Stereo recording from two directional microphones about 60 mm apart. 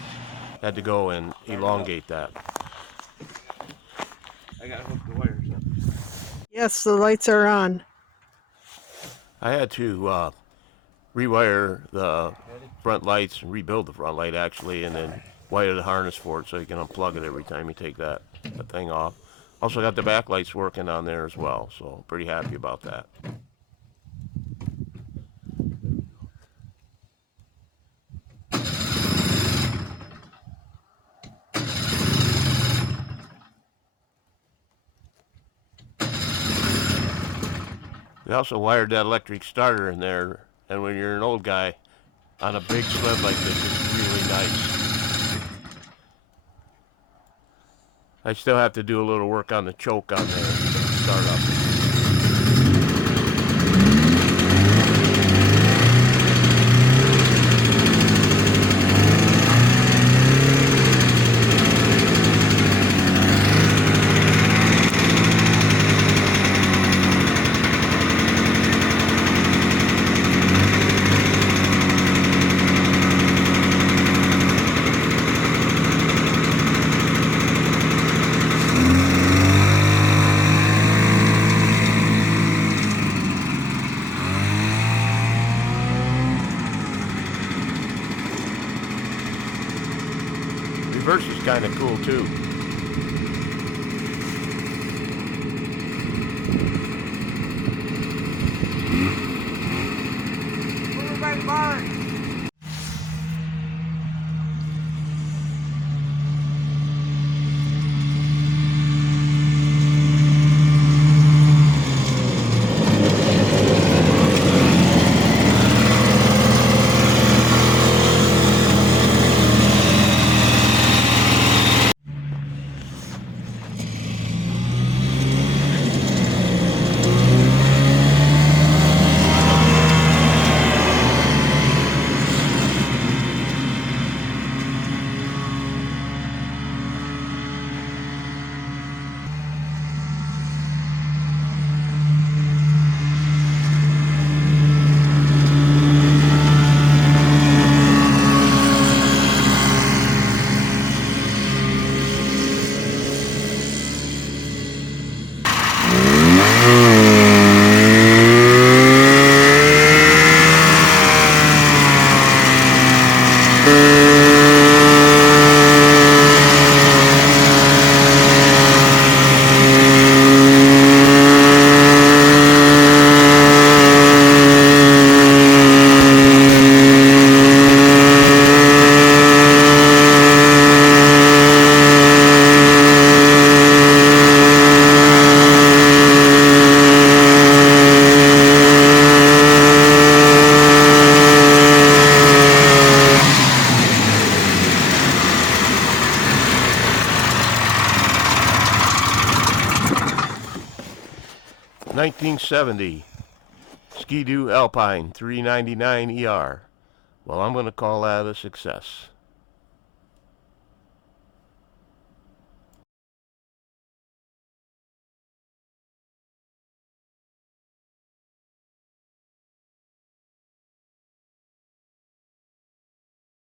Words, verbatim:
Had to go and elongate that. I gotta hook the wires up. Yes, the lights are on. I had to uh, rewire the front lights and rebuild the front light actually, and then wire the harness for it so you can unplug it every time you take that, that thing off. Also got the back lights working on there as well, so pretty happy about that. We also wired that electric starter in there, and when you're an old guy on a big sled like this, it's really nice. I still have to do a little work on the choke on the startup. Reverse is kind of cool too. nineteen seventy Ski-Doo Alpine three ninety-nine E R. Well, I'm going to call that a success.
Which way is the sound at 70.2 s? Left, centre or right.
Right.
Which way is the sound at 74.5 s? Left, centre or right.
Right.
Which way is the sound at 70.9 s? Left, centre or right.
Right.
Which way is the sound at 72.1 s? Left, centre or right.
Right.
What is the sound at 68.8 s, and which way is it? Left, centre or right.
Vehicle, right.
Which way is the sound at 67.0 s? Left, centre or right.
Right.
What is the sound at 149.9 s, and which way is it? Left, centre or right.
Lawn mower, right.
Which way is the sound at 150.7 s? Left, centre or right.
Right.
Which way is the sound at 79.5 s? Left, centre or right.
Right.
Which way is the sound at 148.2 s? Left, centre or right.
Right.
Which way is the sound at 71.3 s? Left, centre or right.
Right.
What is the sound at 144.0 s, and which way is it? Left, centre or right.
Vehicle, right.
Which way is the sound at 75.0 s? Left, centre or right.
Right.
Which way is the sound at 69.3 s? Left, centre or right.
Right.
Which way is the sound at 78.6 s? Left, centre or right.
Right.